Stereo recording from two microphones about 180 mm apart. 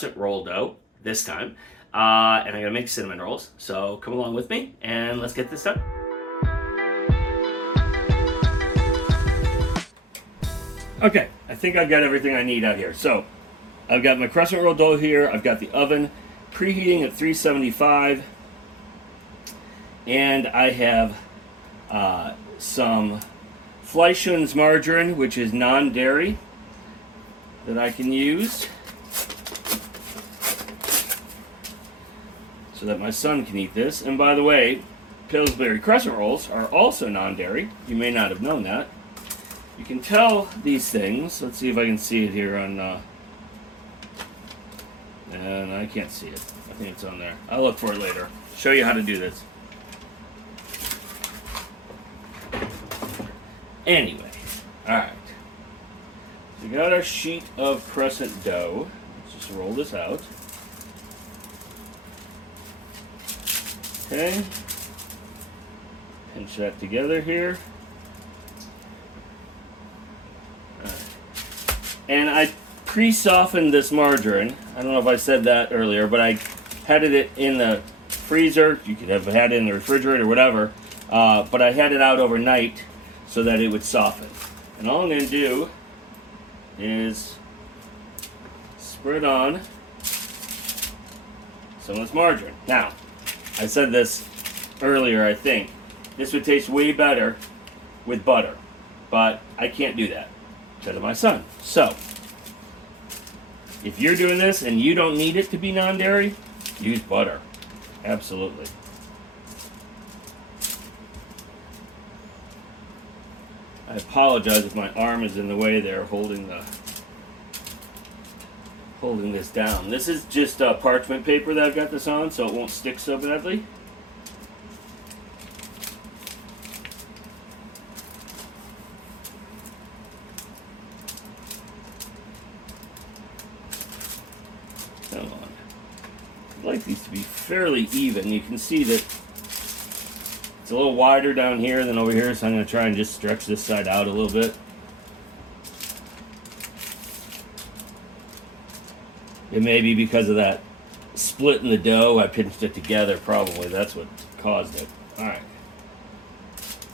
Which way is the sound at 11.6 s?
55° right (ahead or behind).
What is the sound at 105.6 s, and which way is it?
Speech, 40° right (ahead or behind).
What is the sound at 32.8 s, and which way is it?
Speech, 60° right (ahead or behind).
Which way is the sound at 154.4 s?
45° right (ahead or behind).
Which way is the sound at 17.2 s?
55° right (ahead or behind).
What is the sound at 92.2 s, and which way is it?
Speech, 45° right (ahead or behind).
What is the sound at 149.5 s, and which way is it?
Speech, 50° right (ahead or behind).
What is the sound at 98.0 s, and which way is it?
Speech, 40° right (ahead or behind).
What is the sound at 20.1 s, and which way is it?
Speech, 55° right (ahead or behind).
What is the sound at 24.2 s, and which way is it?
Speech, 55° right (ahead or behind).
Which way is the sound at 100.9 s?
35° right (ahead or behind).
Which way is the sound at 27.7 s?
60° right (ahead or behind).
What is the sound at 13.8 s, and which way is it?
Speech, 60° right (ahead or behind).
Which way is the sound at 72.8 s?
40° right (ahead or behind).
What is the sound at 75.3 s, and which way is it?
Speech, 40° right (ahead or behind).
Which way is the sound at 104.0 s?
45° right (ahead or behind).